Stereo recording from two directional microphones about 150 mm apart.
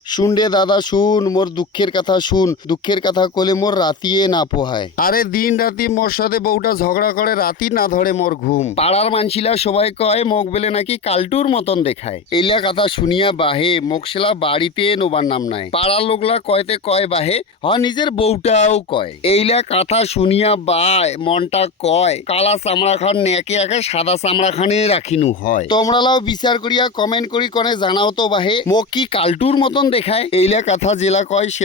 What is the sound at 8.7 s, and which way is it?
Speech, 45° left (ahead or behind).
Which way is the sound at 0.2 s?
30° left (ahead or behind).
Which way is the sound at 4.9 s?
75° left (ahead or behind).